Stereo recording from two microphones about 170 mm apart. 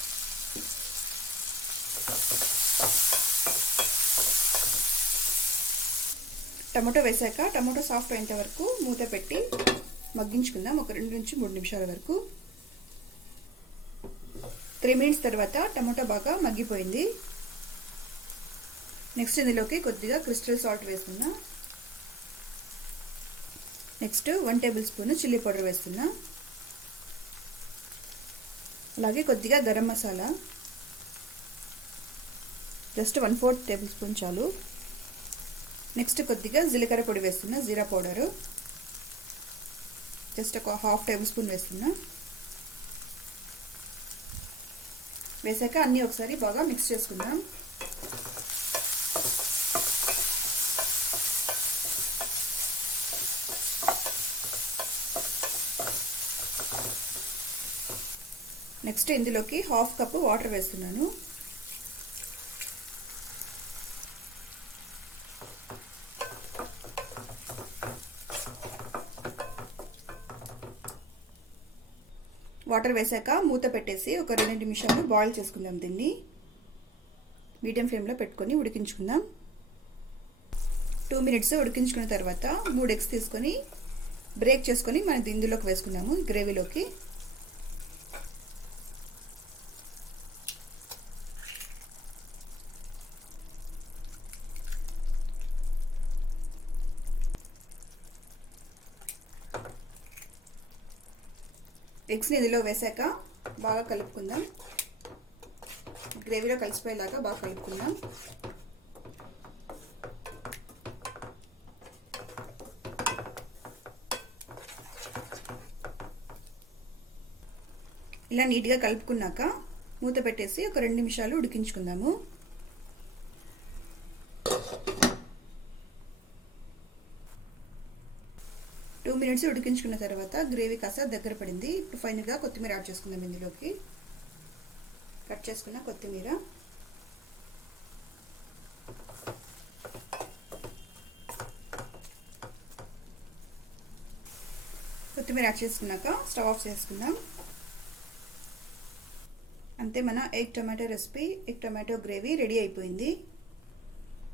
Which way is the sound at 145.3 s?
65° right (ahead or behind).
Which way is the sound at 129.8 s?
65° right (ahead or behind).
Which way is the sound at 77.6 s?
45° right (ahead or behind).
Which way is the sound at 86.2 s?
55° right (ahead or behind).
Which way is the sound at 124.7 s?
Centre (ahead or behind).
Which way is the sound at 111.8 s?
Centre (ahead or behind).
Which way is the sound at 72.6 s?
55° right (ahead or behind).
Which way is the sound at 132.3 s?
65° right (ahead or behind).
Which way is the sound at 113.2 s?
Centre (ahead or behind).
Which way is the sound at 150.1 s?
65° right (ahead or behind).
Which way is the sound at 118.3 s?
65° right (ahead or behind).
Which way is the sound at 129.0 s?
65° right (ahead or behind).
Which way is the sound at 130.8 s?
65° right (ahead or behind).